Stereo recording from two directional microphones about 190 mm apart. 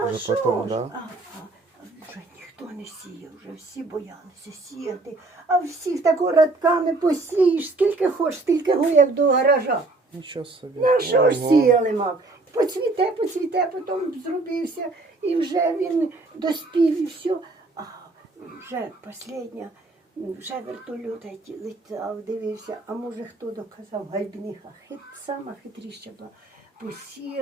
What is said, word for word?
А що потім, да? а, а, вже ніхто не сіє, вже всі боялися сіяти. А всіх тако радками посієш, скільки хочеш, стільки гуяк до гаража. Нічого собі. На що ж сіяли мав? Поцвіте, поцвіте, потім зробився, і вже він доспів, і все. А вже остання, вже вертольот летав, дивився, а може хто доказав, гайбниха, хит, сама хитріща була, посіяла.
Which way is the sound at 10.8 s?
55° right (ahead or behind).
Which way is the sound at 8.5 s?
25° right (ahead or behind).